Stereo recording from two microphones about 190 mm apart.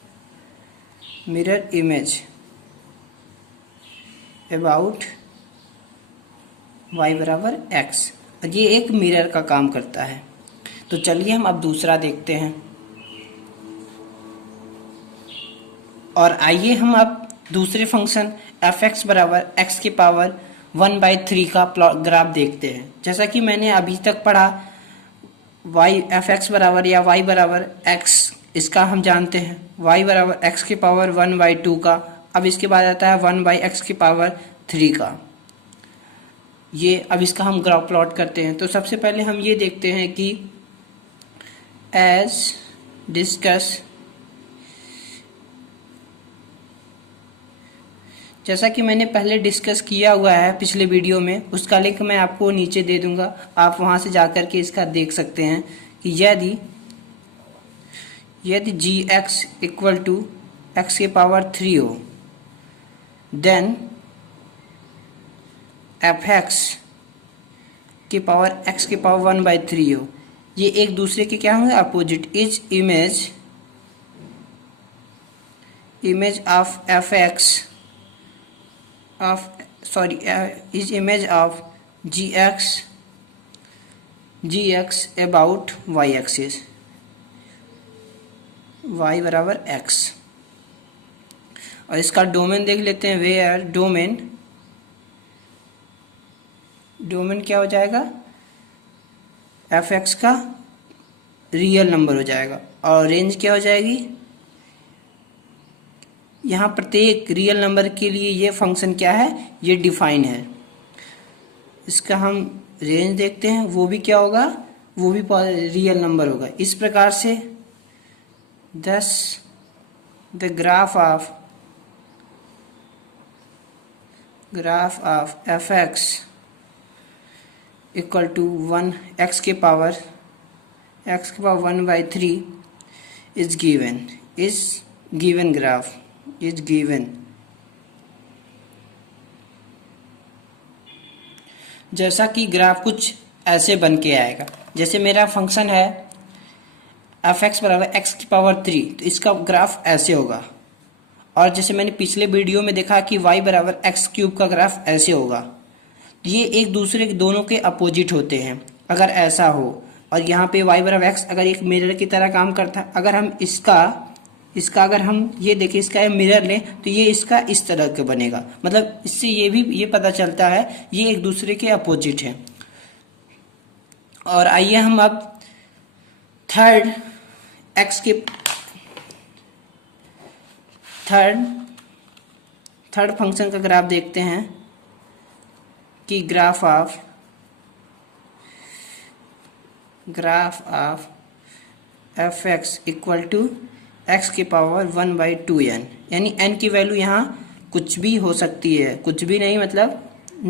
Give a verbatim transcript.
mirror image about y बराबर x, ये एक मिरर का काम करता है। तो चलिए हम अब दूसरा देखते हैं, और आइए हम अब दूसरे फंक्शन एफ एक्स बराबर एक्स की पावर वन बाई थ्री का ग्राफ देखते हैं। जैसा कि मैंने अभी तक पढ़ा, y एफ एक्स बराबर या y बराबर x, इसका हम जानते हैं y बराबर x की पावर वन बाई टू का। अब इसके बाद आता है वन बाई एक्स की पावर थ्री का। ये अब इसका हम ग्राफ प्लॉट करते हैं। तो सबसे पहले हम ये देखते हैं कि एज डिस्कस, जैसा कि मैंने पहले डिस्कस किया हुआ है पिछले वीडियो में, उसका लिंक मैं आपको नीचे दे दूंगा, आप वहां से जाकर के इसका देख सकते हैं कि यदि यदि जी एक्स इक्वल टू एक्स के पावर थ्री हो, देन एफ एक्स की पावर एक्स की पावर वन बाई थ्री हो। ये एक दूसरे के क्या होंगे? Opposite. Is image image of F x of sorry is image of ji x ji x about Y axis, Y बराबर एक्स। और इसका डोमेन देख लेते हैं, वेयर डोमेन डोमेन क्या हो जाएगा? एफ एक्स का रियल नंबर हो जाएगा, और रेंज क्या हो जाएगी? यहाँ प्रत्येक रियल नंबर के लिए ये फंक्शन क्या है? ये डिफाइन है। इसका हम रेंज देखते हैं, वो भी क्या होगा? वो भी रियल नंबर होगा। इस प्रकार से thus the graph of graph of f(x) equal to one x के पावर x के power one by three is given is given graph is given। जैसा कि ग्राफ कुछ ऐसे बन के आएगा, जैसे मेरा फंक्शन है एफ एक्स बराबर एक्स की पावर थ्री, तो इसका ग्राफ ऐसे होगा। और जैसे मैंने पिछले वीडियो में देखा कि y बराबर एक्स क्यूब का ग्राफ ऐसे होगा। तो ये एक दूसरे के दोनों के अपोजिट होते हैं अगर ऐसा हो। और यहाँ पे y बराबर एक्स अगर एक मिरर की तरह काम करता है, अगर हम इसका इसका अगर हम ये देखें, इसका मिरर लें, तो ये इसका इस तरह के बनेगा। मतलब इससे ये भी ये पता चलता है ये एक दूसरे के अपोजिट है। और आइए हम अब थर्ड एक्स के थर्ड थर्ड फंक्शन का ग्राफ देखते हैं कि graph of graph of F x equal to x की power one by two N, यानी एन की वैल्यू यहाँ कुछ भी हो सकती है, कुछ भी नहीं मतलब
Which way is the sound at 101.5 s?
55° right (ahead or behind).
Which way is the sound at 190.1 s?
50° right (ahead or behind).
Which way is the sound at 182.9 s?
55° right (ahead or behind).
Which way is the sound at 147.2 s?
40° right (ahead or behind).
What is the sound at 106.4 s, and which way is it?
Speech, 50° right (ahead or behind).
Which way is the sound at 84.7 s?
55° right (ahead or behind).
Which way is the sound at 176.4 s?
45° right (ahead or behind).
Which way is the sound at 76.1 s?
55° right (ahead or behind).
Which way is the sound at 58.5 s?
50° right (ahead or behind).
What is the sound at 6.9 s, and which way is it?
Speech, 45° right (ahead or behind).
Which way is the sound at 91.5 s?
55° right (ahead or behind).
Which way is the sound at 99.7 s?
50° right (ahead or behind).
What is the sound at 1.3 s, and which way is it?
Speech, 45° right (ahead or behind).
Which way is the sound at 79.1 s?
55° right (ahead or behind).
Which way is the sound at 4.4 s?
45° right (ahead or behind).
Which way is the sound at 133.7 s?
50° right (ahead or behind).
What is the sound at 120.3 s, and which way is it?
Speech, 50° right (ahead or behind).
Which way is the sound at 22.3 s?
45° right (ahead or behind).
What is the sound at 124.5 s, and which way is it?
Speech, 50° right (ahead or behind).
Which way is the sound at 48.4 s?
55° right (ahead or behind).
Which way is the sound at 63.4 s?
55° right (ahead or behind).